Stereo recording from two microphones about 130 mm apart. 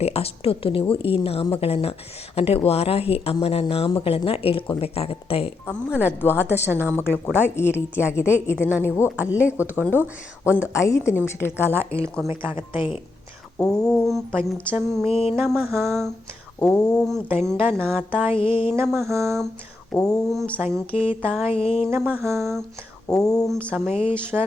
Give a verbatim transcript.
ಗಂಟೆ ಅಷ್ಟೊತ್ತು ನೀವು ಈ ನಾಮಗಳನ್ನು ಅಂದರೆ ವಾರಾಹಿ ಅಮ್ಮನ ನಾಮಗಳನ್ನು ಹೇಳ್ಕೊಬೇಕಾಗತ್ತೆ. ಅಮ್ಮನ ದ್ವಾದಶ ನಾಮಗಳು ಕೂಡ ಈ ರೀತಿಯಾಗಿದೆ. ಇದನ್ನು ನೀವು ಅಲ್ಲೇ ಕೂತ್ಕೊಂಡು ಒಂದು ಐದು ನಿಮಿಷಗಳ ಕಾಲ ಹೇಳ್ಕೊಬೇಕಾಗತ್ತೆ. ಓಂ ಪಂಚಮೇ ನಮಃ, ಓಂ ದಂಡನಾಥಾಯೇ ನಮಃ, ಓಂ ಸಂಕೇತಾಯೇ ನಮಃ, ಓಂ ಸಮೇಶ್ವರ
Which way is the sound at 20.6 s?
10° right (ahead or behind).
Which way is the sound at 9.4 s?
10° right (ahead or behind).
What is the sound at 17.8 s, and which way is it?
Music, 15° right (ahead or behind).